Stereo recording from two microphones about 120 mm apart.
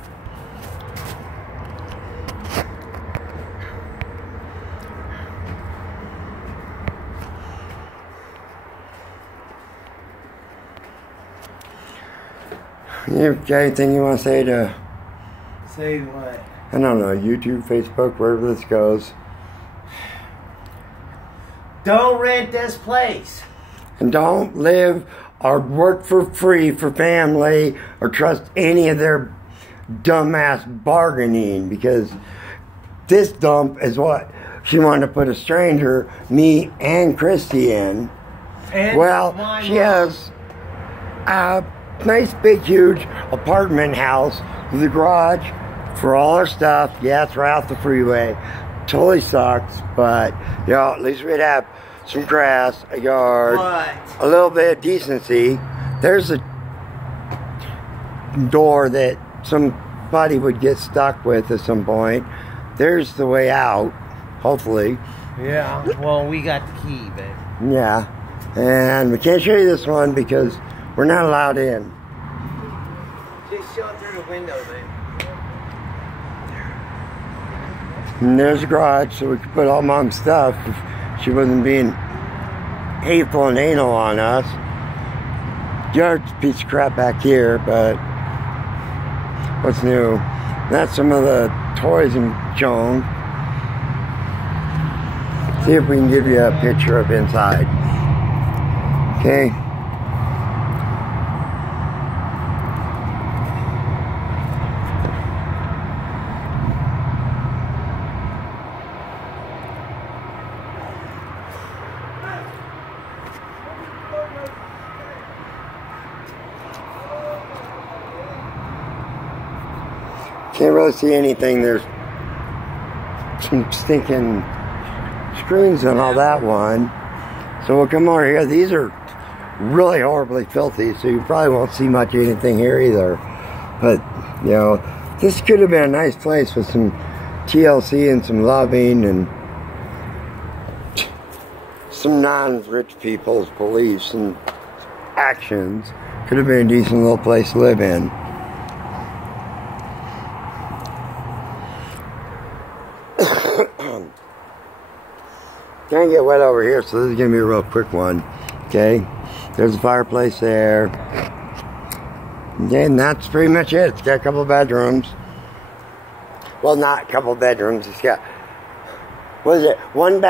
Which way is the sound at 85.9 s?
5° right (ahead or behind).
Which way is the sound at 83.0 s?
15° right (ahead or behind).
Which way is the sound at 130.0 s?
20° right (ahead or behind).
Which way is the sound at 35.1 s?
15° right (ahead or behind).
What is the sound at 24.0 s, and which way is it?
Speech, 10° right (ahead or behind).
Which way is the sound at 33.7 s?
10° left (ahead or behind).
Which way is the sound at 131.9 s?
20° left (ahead or behind).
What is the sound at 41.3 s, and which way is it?
A woman's voice, centre (ahead or behind).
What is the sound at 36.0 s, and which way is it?
Speech, 5° left (ahead or behind).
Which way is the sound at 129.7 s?
5° left (ahead or behind).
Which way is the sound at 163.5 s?
5° right (ahead or behind).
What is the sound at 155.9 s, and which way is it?
Speech, 20° right (ahead or behind).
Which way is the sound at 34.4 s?
20° left (ahead or behind).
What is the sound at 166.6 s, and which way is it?
Speech, 35° left (ahead or behind).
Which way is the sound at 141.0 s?
50° right (ahead or behind).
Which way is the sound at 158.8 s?
15° right (ahead or behind).